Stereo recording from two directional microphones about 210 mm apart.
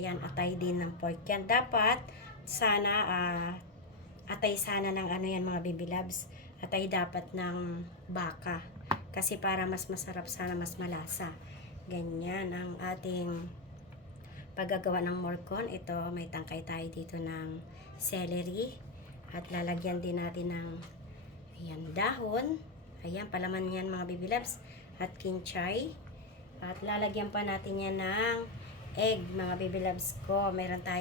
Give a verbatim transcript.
Yan, atay din ng pork yan. Dapat, sana, uh, atay sana ng ano yan mga baby loves. Atay dapat ng baka. Kasi para mas masarap sana, mas malasa. Ganyan ang ating paggagawa ng morcon. Ito, may tangkay tayo dito ng celery. At lalagyan din natin ng ayan, dahon. Ayan, palaman yan mga baby loves. At kinchay. At lalagyan pa natin yan ng egg, mga baby loves ko. Meron tayo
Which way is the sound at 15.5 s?
50° left (ahead or behind).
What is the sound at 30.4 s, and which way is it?
A woman's voice, 55° left (ahead or behind).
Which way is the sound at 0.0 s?
50° left (ahead or behind).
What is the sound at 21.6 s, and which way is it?
A woman's voice, 50° left (ahead or behind).